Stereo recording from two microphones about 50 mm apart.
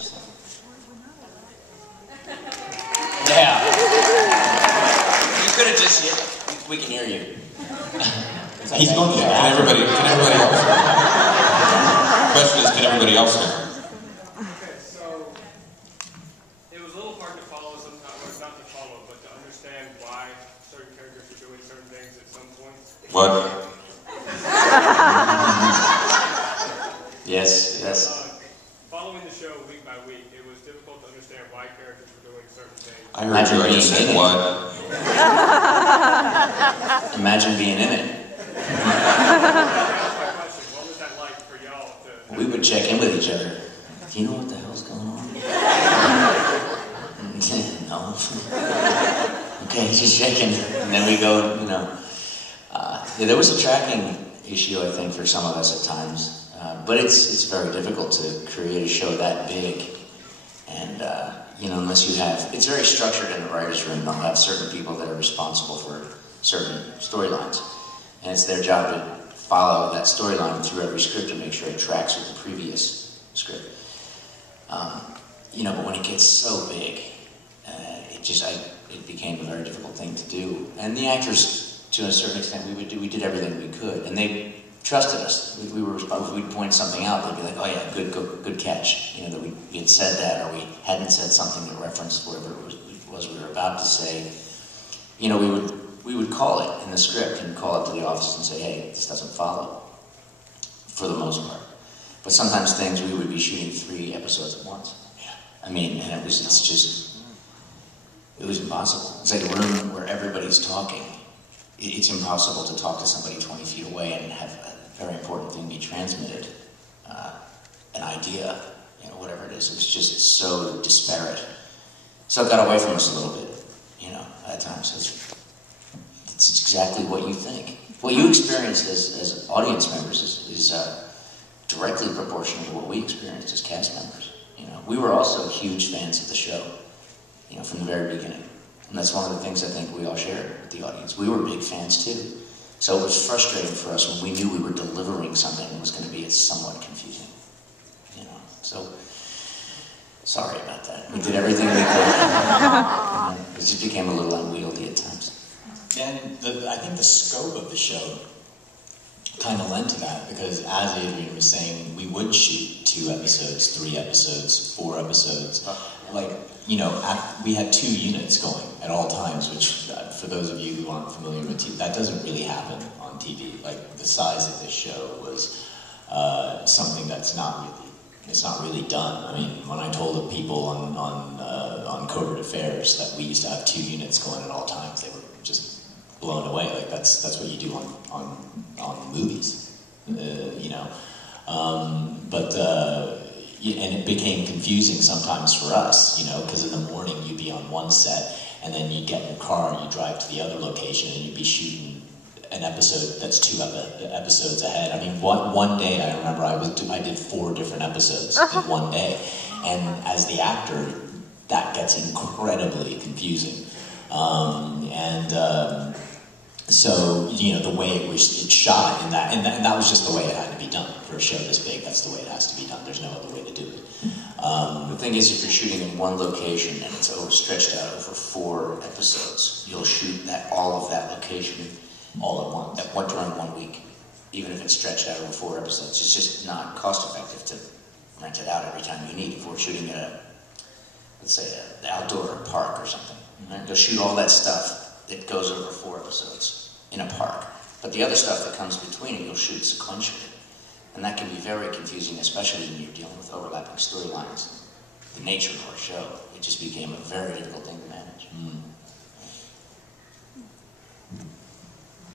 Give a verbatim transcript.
Yeah. You could have just, yeah, we can hear you. He's going to, yeah, can everybody, can everybody else hear? The question is, can everybody else hear? Okay, so, it was a little hard to follow sometimes, not to follow, but to understand why certain characters are doing certain things at some point. What? Yes, yes. Uh, following the show week by week, it was difficult to understand why characters were doing certain things. I heard Imagine you, I just said what? Imagine being in it. What was that like for y'all to... We would check in with each other. Do you know what the hell's going on? No. Okay, just checking. And then we go, you know. Uh, yeah, there was a tracking issue, I think, for some of us at times. Uh, but it's it's very difficult to create a show that big. And, uh, you know, unless you have... It's very structured in the writer's room. They'll have certain people that are responsible for certain storylines. And it's their job to follow that storyline through every script to make sure it tracks with the previous script. Um, you know, but when it gets so big, uh, it just, I, it became a very difficult thing to do. And the actors, to a certain extent, we would do, we did everything we could. And they trusted us. We, we were, if we'd point something out, they'd be like, oh yeah, good, good, good catch. You know, that we, we had said that, or we hadn't said something that referenced whatever it was, it was we were about to say. You know, we would, we would call it in the script and call it to the office and say, hey, this doesn't follow, for the most part. But sometimes things, we would be shooting three episodes at once. Yeah. I mean, and it was, it's just, it was impossible. It's like a room where everybody's talking. It's impossible to talk to somebody twenty feet away and have a very important thing be transmitted. Uh, an idea, you know, whatever it is. It was just so disparate. So it got away from us a little bit, you know, at times. It's, it's exactly what you think. What you experienced as, as audience members is, is uh, directly proportional to what we experienced as cast members. You know, we were also huge fans of the show, you know, from the very beginning. And that's one of the things I think we all shared with the audience. We were big fans too. So it was frustrating for us when we knew we were delivering something that was going to be somewhat confusing. You know, so sorry about that. We did everything we could. It just became a little unwieldy at times. And the, I think the scope of the show kind of lent to that, because as Adrian was saying, we would shoot two episodes, three episodes, four episodes. Like, you know, we had two units going at all times, which, uh, for those of you who aren't familiar with T V, that doesn't really happen on T V. Like, the size of this show was uh, something that's not really, it's not really done. I mean, when I told the people on on uh, on Covert Affairs that we used to have two units going at all times, they were just blown away. Like, that's that's what you do on on on movies, uh, you know. Um, but. Uh, And it became confusing sometimes for us, you know, because in the morning you'd be on one set, and then you'd get in your car and you'd drive to the other location, and you'd be shooting an episode that's two episodes ahead. I mean, one one day I remember I was I did four different episodes in one day, and as the actor, that gets incredibly confusing. Um, and um, so, you know, the way it was it shot in that, and that, and that was just the way it had to be done. For a show this big, that's the way it has to be done. There's no other way to do it. Um, the thing is, if you're shooting in one location and it's over, stretched out over four episodes, you'll shoot that all of that location all at once, at one during one week, even if it's stretched out over four episodes. It's just not cost effective to rent it out every time you need. If we're shooting at a, let's say, an outdoor park or something, right? You'll shoot all that stuff that goes over four episodes in a park, but the other stuff that comes between it, you'll shoot sequentially. And that can be very confusing, especially when you're dealing with overlapping storylines. The nature of our show, it just became a very difficult thing to manage. Mm.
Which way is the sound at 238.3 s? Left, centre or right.
Left.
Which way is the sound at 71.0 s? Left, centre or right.
Left.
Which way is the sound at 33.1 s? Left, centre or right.
Left.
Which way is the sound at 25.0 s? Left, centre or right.
Right.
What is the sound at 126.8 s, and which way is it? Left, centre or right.
A man's voice, left.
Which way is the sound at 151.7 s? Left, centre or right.
Right.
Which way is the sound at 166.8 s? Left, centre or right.
Left.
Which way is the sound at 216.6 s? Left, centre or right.
Left.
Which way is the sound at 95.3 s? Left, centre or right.
Left.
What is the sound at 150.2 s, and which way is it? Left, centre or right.
Speech, left.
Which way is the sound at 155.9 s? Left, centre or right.
Left.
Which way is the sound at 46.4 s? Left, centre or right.
Right.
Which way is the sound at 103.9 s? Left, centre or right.
Left.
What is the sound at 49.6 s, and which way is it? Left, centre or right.
A man's voice, left.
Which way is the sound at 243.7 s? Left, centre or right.
Left.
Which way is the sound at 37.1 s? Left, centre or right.
Left.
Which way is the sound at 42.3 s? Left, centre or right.
Left.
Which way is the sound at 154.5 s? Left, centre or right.
Left.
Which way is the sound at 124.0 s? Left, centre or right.
Left.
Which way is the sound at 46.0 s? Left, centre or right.
Right.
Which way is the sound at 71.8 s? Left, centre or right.
Left.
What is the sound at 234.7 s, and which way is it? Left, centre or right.
A man's voice, left.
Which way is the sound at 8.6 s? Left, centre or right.
Left.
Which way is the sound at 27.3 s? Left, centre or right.
Left.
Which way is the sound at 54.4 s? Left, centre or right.
Left.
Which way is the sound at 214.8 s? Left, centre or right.
Left.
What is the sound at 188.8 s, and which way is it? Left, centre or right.
A man's voice, left.